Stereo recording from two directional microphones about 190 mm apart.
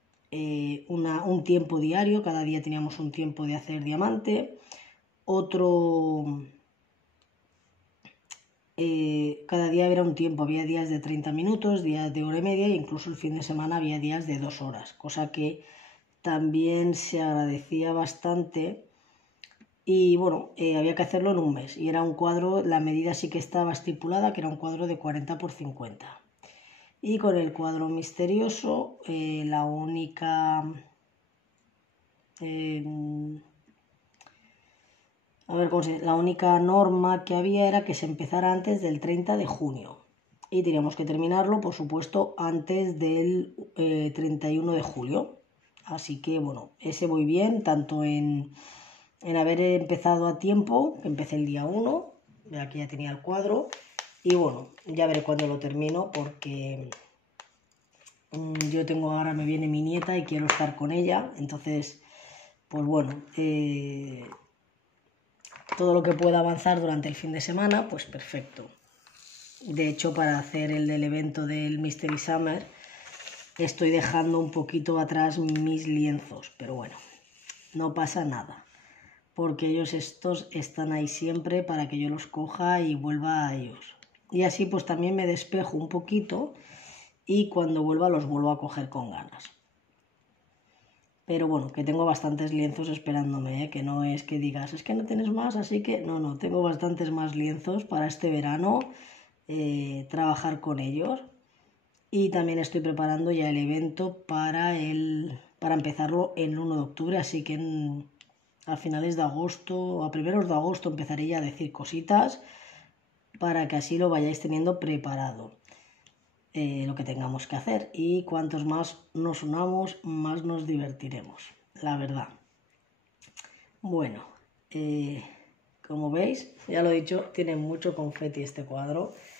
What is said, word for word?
eh, una, un tiempo diario, cada día teníamos un tiempo de hacer diamante, otro, eh, cada día era un tiempo, había días de treinta minutos, días de hora y media e incluso el fin de semana había días de dos horas, cosa que también se agradecía bastante. Y bueno, eh, había que hacerlo en un mes y era un cuadro, la medida sí que estaba estipulada, que era un cuadro de cuarenta por cincuenta. Y con el cuadro misterioso, eh, la única... Eh, a ver cómo se la única norma que había era que se empezara antes del treinta de junio. Y teníamos que terminarlo, por supuesto, antes del eh, treinta y uno de julio. Así que bueno, ese voy bien, tanto en... en haber empezado a tiempo, que empecé el día uno, aquí ya tenía el cuadro, y bueno, ya veré cuándo lo termino, porque mmm, yo tengo, ahora me viene mi nieta y quiero estar con ella, entonces, pues bueno, eh, todo lo que pueda avanzar durante el fin de semana, pues perfecto. De hecho, para hacer el del evento del Mystery Summer, estoy dejando un poquito atrás mis lienzos, pero bueno, no pasa nada, porque ellos estos están ahí siempre para que yo los coja y vuelva a ellos. Y así pues también me despejo un poquito y cuando vuelva los vuelvo a coger con ganas. Pero bueno, que tengo bastantes lienzos esperándome, ¿eh? Que no es que digas, es que no tienes más, así que no, no, tengo bastantes más lienzos para este verano, eh, trabajar con ellos. Y también estoy preparando ya el evento para, el, para empezarlo el uno de octubre, así que en... a finales de agosto o a primeros de agosto empezaré ya a decir cositas para que así lo vayáis teniendo preparado, eh, lo que tengamos que hacer, y cuantos más nos unamos más nos divertiremos, la verdad. Bueno, eh, como veis, ya lo he dicho, tiene mucho confeti este cuadro,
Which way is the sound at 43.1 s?
35° left (ahead or behind).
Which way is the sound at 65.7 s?
30° left (ahead or behind).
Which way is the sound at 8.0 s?
35° left (ahead or behind).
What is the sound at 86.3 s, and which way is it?
Speech, 35° left (ahead or behind).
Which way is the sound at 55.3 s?
35° left (ahead or behind).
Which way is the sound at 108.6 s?
35° left (ahead or behind).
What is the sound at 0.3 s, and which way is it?
Speech, 35° left (ahead or behind).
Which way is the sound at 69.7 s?
55° left (ahead or behind).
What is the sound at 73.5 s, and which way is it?
Speech, 40° left (ahead or behind).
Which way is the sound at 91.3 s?
35° left (ahead or behind).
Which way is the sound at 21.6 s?
35° left (ahead or behind).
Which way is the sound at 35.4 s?
35° left (ahead or behind).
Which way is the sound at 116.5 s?
35° left (ahead or behind).